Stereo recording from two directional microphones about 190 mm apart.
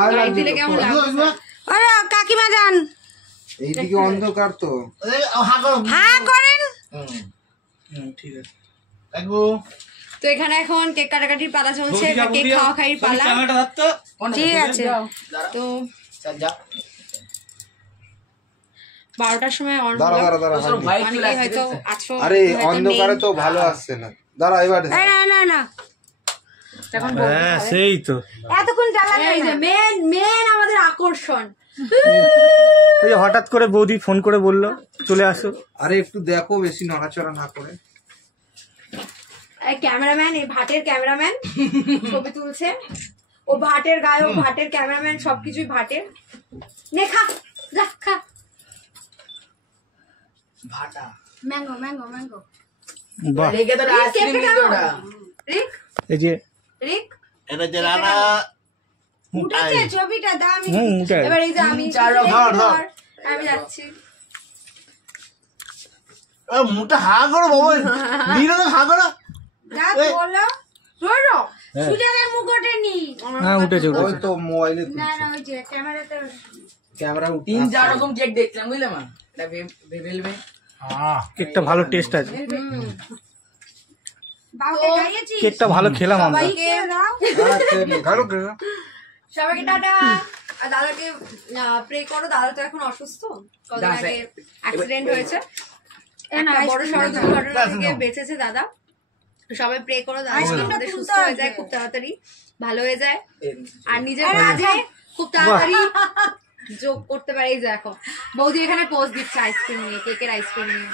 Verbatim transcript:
কাকিমা যান এইদিকে অন্ধকার তো হ্যাঁ করেন ঠিক আছে তো এখানে এখন কেক কাটাকাটির পালা চলছে কেক খাওয়া খাওয়ার পালা ঠিক আছে তো বারোটার সময় হয়তো আছো আরে অন্ধকারে তো ভালো আসছে না দাঁড়া এবার না না না সেই তো এতক্ষণ মেন মেন আমাদের আকর্ষণ হঠাৎ করে বৌদি ফোন করে বললো চলে আসো আরে একটু দেখো বেশি নড়াচড়া না করে ক্যামেরাম্যান এই ভাটের ক্যামেরাম্যান ছবি তুলছে ও ভাটের গায়ক ভাটের ক্যামেরাম্যান সবকিছুই ভাটের নে খা যা খা ভাটা ম্যাঙ্গো ম্যাঙ্গো ম্যাঙ্গো বাহ রেগে তো আইসক্রিম দিতোড়া রিক এই যে রিক এটা যে রানা উঠেছে ছবিটা দামি এবার এই যে আমি ধর ধর আমি যাচ্ছি এ মুটা হা করো বাবা নিরে তো হা করো যা বলো ধরো সুজাদের মুখ ওঠেনি হ্যাঁ উঠেছে ওই তো মোবাইলে না না ওই যে ক্যামেরাতে ক্যামেরা তিন চার রকম কেক দেখলাম বুঝলে মা এটা বেবেলবে হ্যাঁ কেকটা ভালো টেস্ট আছে বাউকে খাইয়েছি কেকটা ভালো খেলাম আমরা সবাইকে দাও ভালো খেলাম সবাইকে টাটা আর দাদাকে প্রে করো দাদা তো এখন অসুস্থ কদিন আগে অ্যাক্সিডেন্ট হয়েছে একটা বড় সড়ক দুর্ঘটনা থেকে বেঁচেছে দাদা সবাই প্রে করো দাদা আমাদের সুস্থ হয়ে যায় খুব তাড়াতাড়ি ভালো হয়ে যায় আর নিজের কাজে খুব তাড়াতাড়ি যোগ করতে পারে। এই দেখো বৌদি এখানে পোস্ট দিচ্ছে আইসক্রিম নিয়ে কেকের আইসক্রিম নিয়ে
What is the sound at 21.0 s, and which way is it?
A woman's voice, 45° right (ahead or behind).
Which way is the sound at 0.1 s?
55° right (ahead or behind).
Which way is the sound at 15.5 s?
40° right (ahead or behind).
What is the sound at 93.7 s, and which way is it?
A woman's voice, 60° left (ahead or behind).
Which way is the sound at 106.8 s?
50° left (ahead or behind).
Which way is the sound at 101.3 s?
60° left (ahead or behind).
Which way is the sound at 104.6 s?
65° left (ahead or behind).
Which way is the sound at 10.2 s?
50° right (ahead or behind).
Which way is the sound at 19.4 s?
45° right (ahead or behind).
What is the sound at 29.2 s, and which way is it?
A child's voice, 65° left (ahead or behind).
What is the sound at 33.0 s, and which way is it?
Speech, 15° left (ahead or behind).